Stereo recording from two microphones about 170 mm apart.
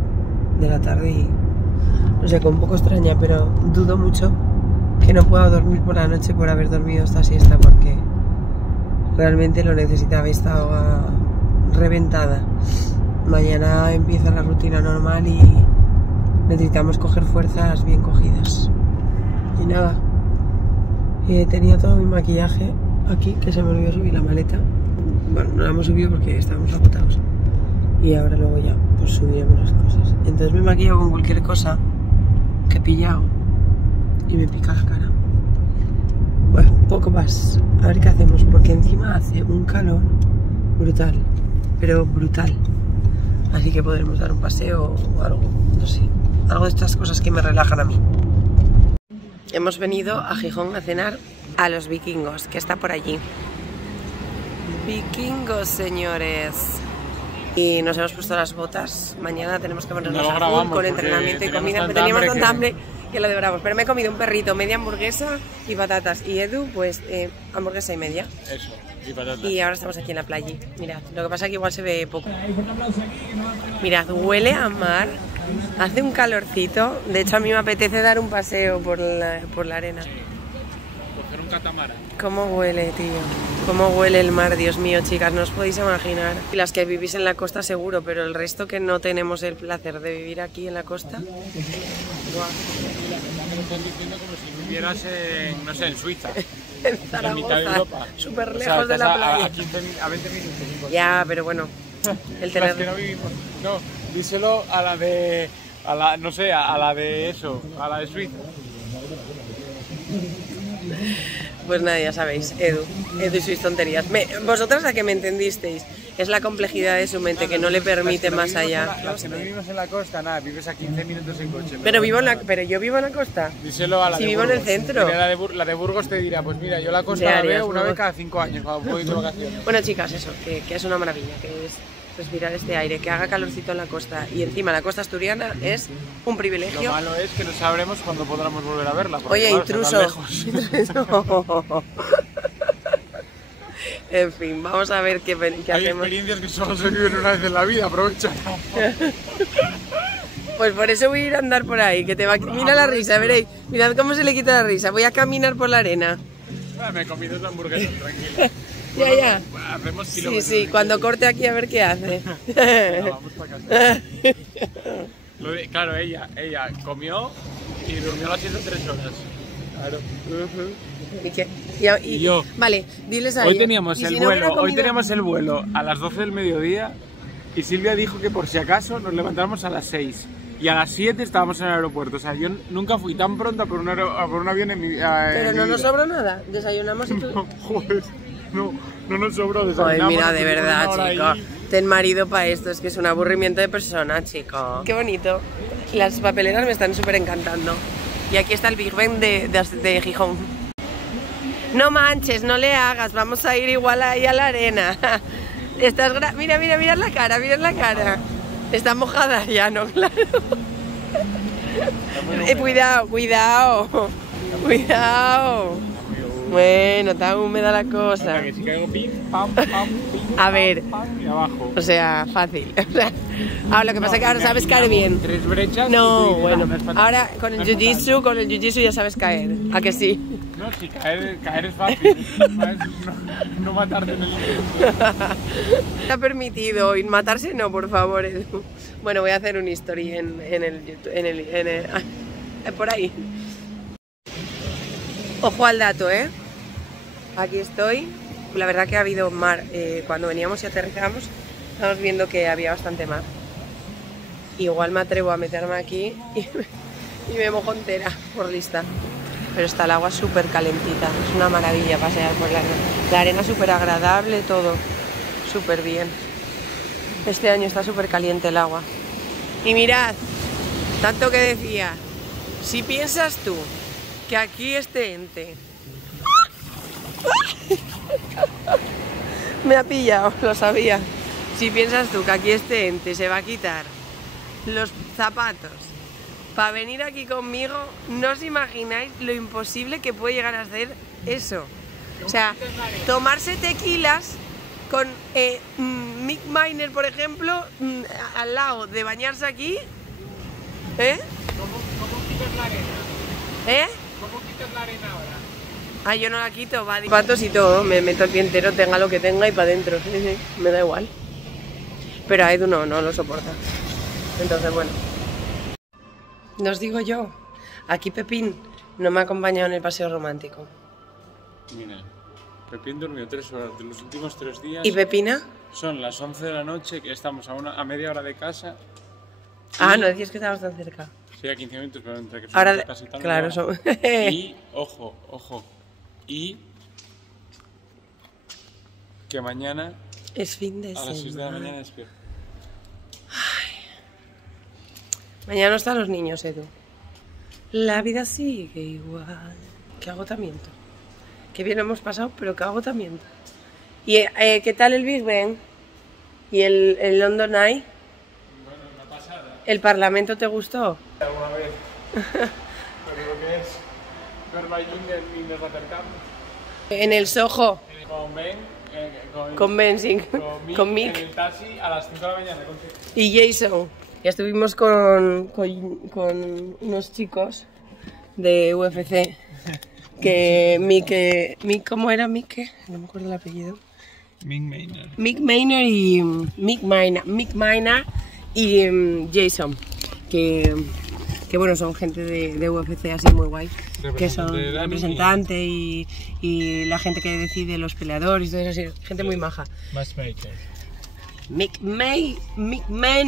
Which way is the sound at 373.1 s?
40° right (ahead or behind).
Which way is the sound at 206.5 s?
10° right (ahead or behind).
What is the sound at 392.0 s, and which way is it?
Speech, 5° right (ahead or behind).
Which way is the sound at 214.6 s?
Centre (ahead or behind).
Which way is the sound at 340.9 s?
40° left (ahead or behind).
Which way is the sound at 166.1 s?
10° right (ahead or behind).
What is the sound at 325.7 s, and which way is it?
A man's voice, 30° left (ahead or behind).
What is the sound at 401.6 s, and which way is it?
Speech, 5° right (ahead or behind).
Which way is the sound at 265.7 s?
5° left (ahead or behind).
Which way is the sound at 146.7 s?
20° left (ahead or behind).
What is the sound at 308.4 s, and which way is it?
A man's voice, 5° left (ahead or behind).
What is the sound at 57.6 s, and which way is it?
Speech, 15° left (ahead or behind).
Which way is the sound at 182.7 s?
35° right (ahead or behind).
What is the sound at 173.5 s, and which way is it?
Speech, 30° right (ahead or behind).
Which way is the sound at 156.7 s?
15° right (ahead or behind).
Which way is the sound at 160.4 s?
35° left (ahead or behind).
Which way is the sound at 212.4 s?
5° left (ahead or behind).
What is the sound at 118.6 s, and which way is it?
Speech, centre (ahead or behind).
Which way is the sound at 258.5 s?
10° left (ahead or behind).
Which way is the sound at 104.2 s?
25° right (ahead or behind).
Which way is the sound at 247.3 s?
15° right (ahead or behind).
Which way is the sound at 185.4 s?
20° left (ahead or behind).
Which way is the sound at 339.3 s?
25° left (ahead or behind).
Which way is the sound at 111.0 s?
10° left (ahead or behind).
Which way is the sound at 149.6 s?
15° right (ahead or behind).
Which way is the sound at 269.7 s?
5° left (ahead or behind).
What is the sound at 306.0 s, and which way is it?
Speech, 10° left (ahead or behind).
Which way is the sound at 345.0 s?
Centre (ahead or behind).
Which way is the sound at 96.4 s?
10° left (ahead or behind).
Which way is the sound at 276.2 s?
10° left (ahead or behind).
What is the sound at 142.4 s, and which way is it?
Vehicle, 15° left (ahead or behind).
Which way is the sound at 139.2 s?
15° left (ahead or behind).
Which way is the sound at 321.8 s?
35° left (ahead or behind).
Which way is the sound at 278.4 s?
15° right (ahead or behind).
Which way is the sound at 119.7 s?
15° left (ahead or behind).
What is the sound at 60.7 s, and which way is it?
A man's voice, 15° right (ahead or behind).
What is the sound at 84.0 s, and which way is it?
Speech, 5° left (ahead or behind).